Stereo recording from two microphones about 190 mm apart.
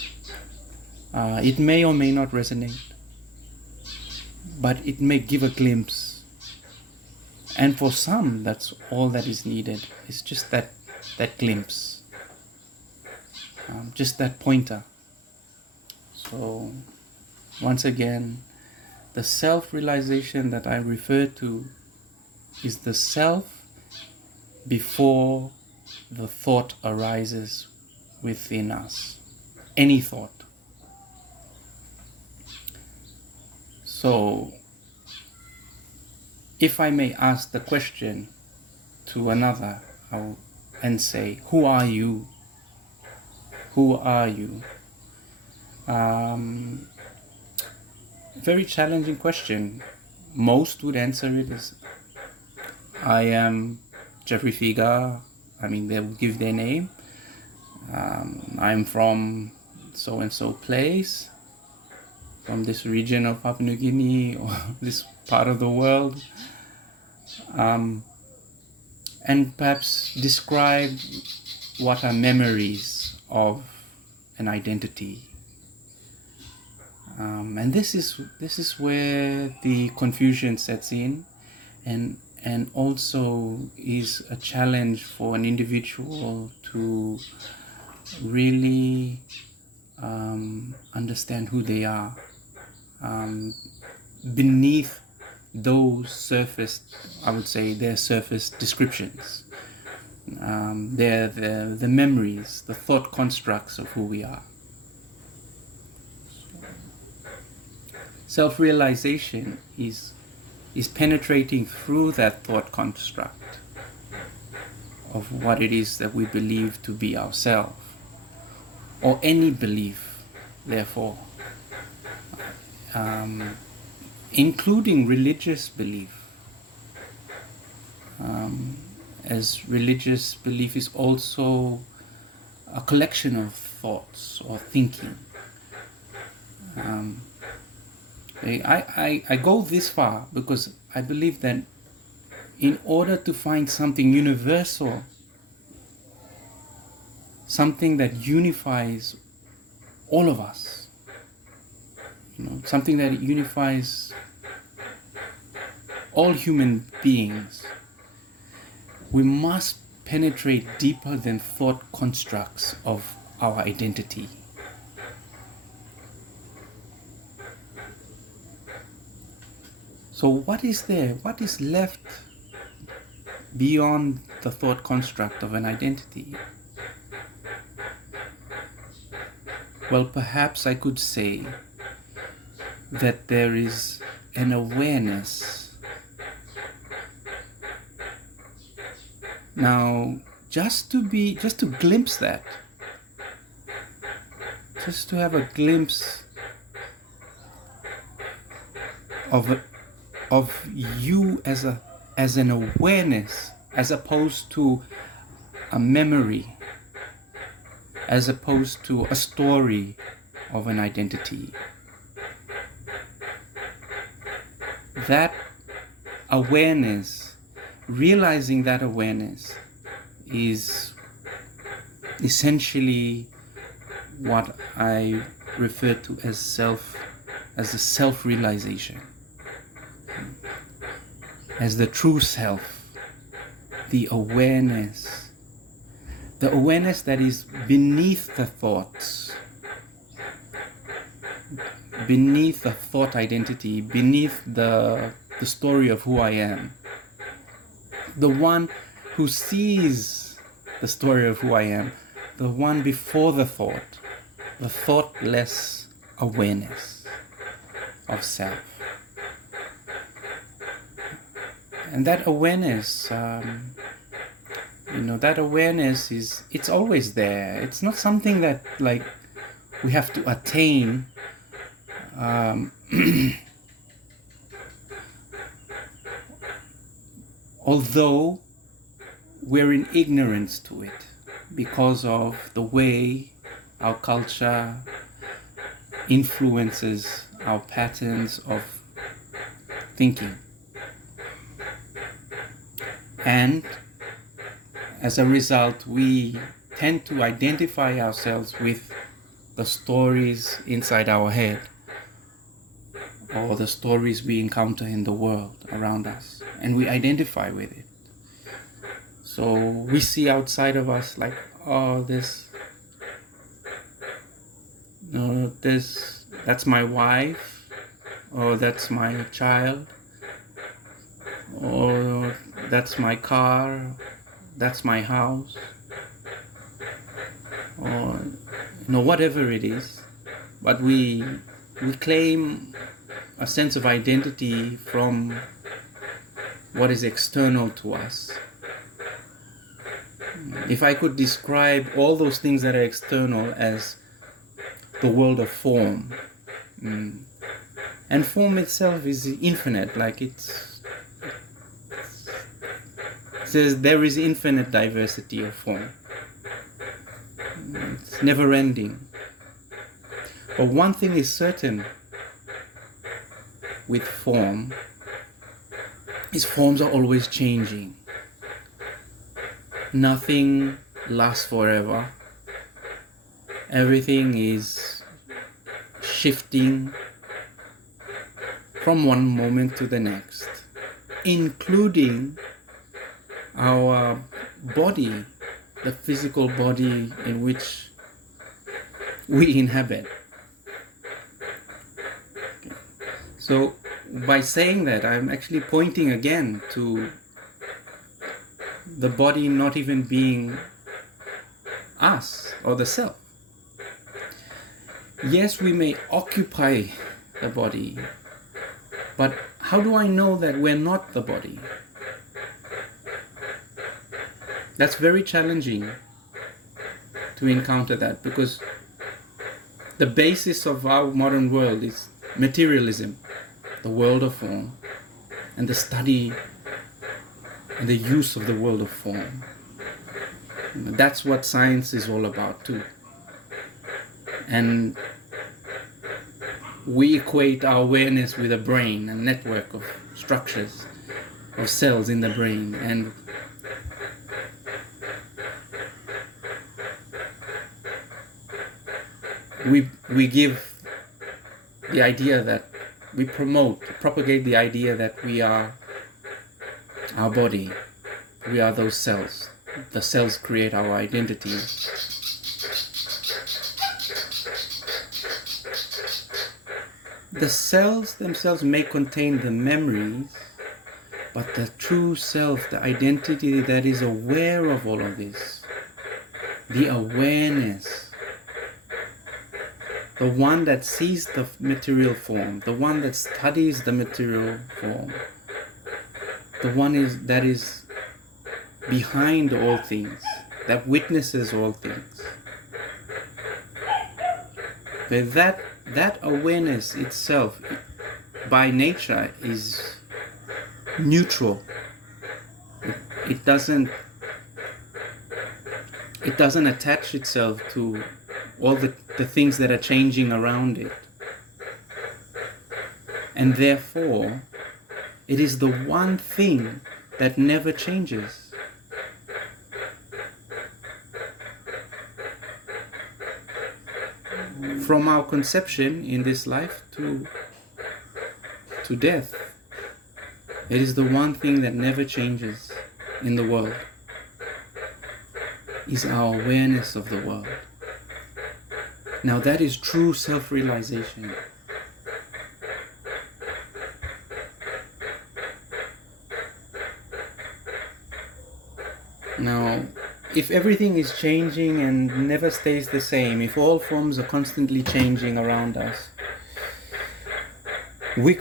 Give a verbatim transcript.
Uh, it may or may not resonate, but it may give a glimpse. And for some, that's all that is needed. It's just that that glimpse, um, just that pointer. So once again, the self-realization that I refer to is the self before the thought arises within us. Any thought. So, if I may ask the question to another and say, who are you? Who are you? Um, very challenging question. Most would answer it as, I am Jeffrey Figa. I mean, they will give their name. Um, I'm from so-and-so place, from this region of Papua New Guinea or this part of the world. Um, and perhaps describe what are memories of an identity. Um, and this is this is where the confusion sets in, and and also is a challenge for an individual to really um, understand who they are um, beneath those surface, I would say, their surface descriptions. Um, they're the, the memories, the thought constructs of who we are. Self-realization is is penetrating through that thought construct of what it is that we believe to be ourselves, or any belief, therefore, um, including religious belief, um, as religious belief is also a collection of thoughts or thinking. Um, I, I, I go this far because I believe that in order to find something universal, something that unifies all of us, you know, something that unifies all human beings, we must penetrate deeper than thought constructs of our identity. So what is there? What is left beyond the thought construct of an identity? Well, perhaps I could say that there is an awareness. Now, just to be, just to glimpse that, just to have a glimpse of a, of you as a as an awareness, as opposed to a memory, as opposed to a story of an identity. That awareness, realizing that awareness, is essentially what I refer to as self, as a self-realization, as the true self, the awareness, the awareness that is beneath the thoughts, beneath the thought identity, beneath the, the story of who I am. The one who sees the story of who I am, the one before the thought, the thoughtless awareness of self. And that awareness, um, you know, that awareness is, it's always there. It's not something that, like, we have to attain. Um, although we're in ignorance to it because of the way our culture influences our patterns of thinking. And as a result, we tend to identify ourselves with the stories inside our head, or the stories we encounter in the world around us, and we identify with it. So we see outside of us like, oh, this, no, this, that's my wife, or that's my child, or that's my car, that's my house, or you know, whatever it is. But we we claim a sense of identity from what is external to us. If I could describe all those things that are external as the world of form, mm. and form itself is infinite, like it's, it says there is infinite diversity of form. It's never ending. But one thing is certain with form, is forms are always changing. Nothing lasts forever. Everything is shifting from one moment to the next, including our body, the physical body in which we inhabit. Okay. So by saying that, I'm actually pointing again to the body not even being us or the self. Yes, we may occupy the body, but how do I know that we're not the body? That's very challenging to encounter that, because the basis of our modern world is materialism, the world of form, and the study and the use of the world of form. That's what science is all about too. And we equate our awareness with a brain, a network of structures, of cells in the brain. And we we give the idea that we promote, propagate the idea that we are our body, we are those cells. The cells create our identity. The cells themselves may contain the memories, but the true self, the identity that is aware of all of this, the awareness, the one that sees the material form, the one that studies the material form, the one is that is behind all things, that witnesses all things. But that that awareness itself, by nature, is neutral. It, it doesn't it doesn't attach itself to all the, the things that are changing around it. And therefore, it is the one thing that never changes. From our conception in this life to, to death, it is the one thing that never changes in the world, is our awareness of the world. Now that is true self-realization. Now, if everything is changing and never stays the same, if all forms are constantly changing around us, we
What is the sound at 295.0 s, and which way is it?
Speech, 50° right (ahead or behind).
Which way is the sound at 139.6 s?
50° right (ahead or behind).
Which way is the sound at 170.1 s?
50° right (ahead or behind).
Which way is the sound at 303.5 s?
55° right (ahead or behind).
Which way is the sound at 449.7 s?
60° right (ahead or behind).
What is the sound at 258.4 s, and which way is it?
Speech, 50° right (ahead or behind).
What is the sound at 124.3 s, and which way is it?
Speech, 50° right (ahead or behind).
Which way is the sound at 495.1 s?
55° right (ahead or behind).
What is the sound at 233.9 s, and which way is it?
Speech, 50° right (ahead or behind).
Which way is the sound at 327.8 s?
60° right (ahead or behind).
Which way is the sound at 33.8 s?
45° right (ahead or behind).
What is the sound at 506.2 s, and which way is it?
Speech, 55° right (ahead or behind).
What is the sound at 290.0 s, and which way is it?
Speech, 50° right (ahead or behind).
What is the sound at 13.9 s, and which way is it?
Speech, 45° right (ahead or behind).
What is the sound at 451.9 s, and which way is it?
Speech, 55° right (ahead or behind).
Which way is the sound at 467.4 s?
55° right (ahead or behind).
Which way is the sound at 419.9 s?
60° right (ahead or behind).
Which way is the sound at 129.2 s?
50° right (ahead or behind).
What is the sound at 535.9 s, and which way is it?
Speech, 60° right (ahead or behind).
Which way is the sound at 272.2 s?
50° right (ahead or behind).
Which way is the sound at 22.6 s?
45° right (ahead or behind).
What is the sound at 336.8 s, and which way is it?
Speech, 55° right (ahead or behind).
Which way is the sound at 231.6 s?
50° right (ahead or behind).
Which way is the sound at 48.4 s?
45° right (ahead or behind).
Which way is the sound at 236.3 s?
50° right (ahead or behind).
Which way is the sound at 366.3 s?
55° right (ahead or behind).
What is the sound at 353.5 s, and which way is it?
Speech, 55° right (ahead or behind).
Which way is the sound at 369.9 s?
55° right (ahead or behind).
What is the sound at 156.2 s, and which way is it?
Speech, 50° right (ahead or behind).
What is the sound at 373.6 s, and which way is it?
Speech, 55° right (ahead or behind).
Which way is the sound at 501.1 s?
60° right (ahead or behind).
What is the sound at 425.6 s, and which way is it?
Speech, 55° right (ahead or behind).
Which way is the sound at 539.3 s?
60° right (ahead or behind).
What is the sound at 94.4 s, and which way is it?
Speech, 50° right (ahead or behind).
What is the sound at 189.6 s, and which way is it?
Speech, 50° right (ahead or behind).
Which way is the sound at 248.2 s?
50° right (ahead or behind).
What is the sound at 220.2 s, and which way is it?
Speech, 55° right (ahead or behind).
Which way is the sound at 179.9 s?
55° right (ahead or behind).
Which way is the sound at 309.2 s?
55° right (ahead or behind).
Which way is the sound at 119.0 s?
50° right (ahead or behind).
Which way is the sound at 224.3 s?
55° right (ahead or behind).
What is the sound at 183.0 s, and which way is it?
Speech, 55° right (ahead or behind).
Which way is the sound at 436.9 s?
60° right (ahead or behind).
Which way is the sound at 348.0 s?
55° right (ahead or behind).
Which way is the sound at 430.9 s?
60° right (ahead or behind).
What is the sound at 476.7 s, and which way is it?
Speech, 60° right (ahead or behind).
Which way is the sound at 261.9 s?
50° right (ahead or behind).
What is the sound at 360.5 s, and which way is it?
Speech, 55° right (ahead or behind).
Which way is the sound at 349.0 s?
55° right (ahead or behind).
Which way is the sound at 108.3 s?
50° right (ahead or behind).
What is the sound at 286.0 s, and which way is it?
Speech, 50° right (ahead or behind).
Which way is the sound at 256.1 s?
55° right (ahead or behind).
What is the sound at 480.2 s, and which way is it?
Speech, 55° right (ahead or behind).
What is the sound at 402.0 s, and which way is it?
Speech, 60° right (ahead or behind).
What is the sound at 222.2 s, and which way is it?
Speech, 60° right (ahead or behind).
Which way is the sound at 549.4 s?
60° right (ahead or behind).